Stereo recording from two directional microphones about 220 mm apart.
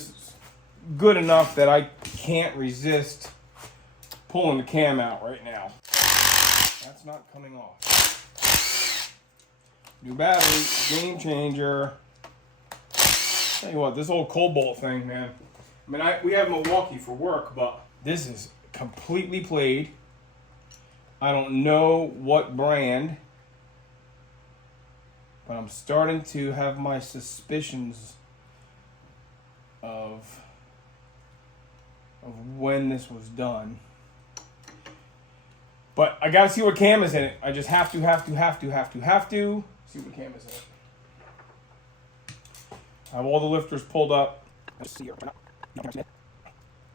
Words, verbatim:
good enough that I can't resist pulling the cam out right now. That's not coming off. New battery, game changer. Tell you what, this old Cobalt thing, man. I mean, I, we have Milwaukee for work, but this is completely played. I don't know what brand, but I'm starting to have my suspicions of, of when this was done. But I gotta see what cam is in it. I just have to, have to, have to, have to, have to see what cam is in it. I have all the lifters pulled up. Let's see here.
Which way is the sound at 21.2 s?
35° left (ahead or behind).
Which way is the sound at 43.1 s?
30° left (ahead or behind).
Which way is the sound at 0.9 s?
10° left (ahead or behind).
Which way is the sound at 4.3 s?
30° left (ahead or behind).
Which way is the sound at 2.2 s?
35° left (ahead or behind).